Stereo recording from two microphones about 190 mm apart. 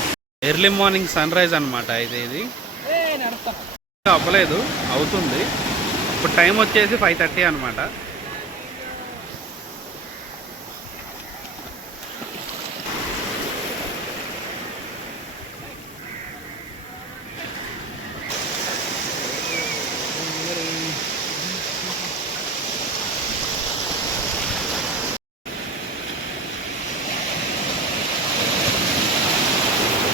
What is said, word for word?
Early morning sun rise అనమాట అయితే ఇది. అవ్వలేదు, అవుతుంది. ఇప్పుడు టైం వచ్చేసి ఫైవ్ థర్టీ అనమాట.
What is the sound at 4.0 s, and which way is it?
Speech, centre (ahead or behind).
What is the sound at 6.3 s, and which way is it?
Speech, centre (ahead or behind).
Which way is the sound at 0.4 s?
5° right (ahead or behind).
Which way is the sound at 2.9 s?
40° right (ahead or behind).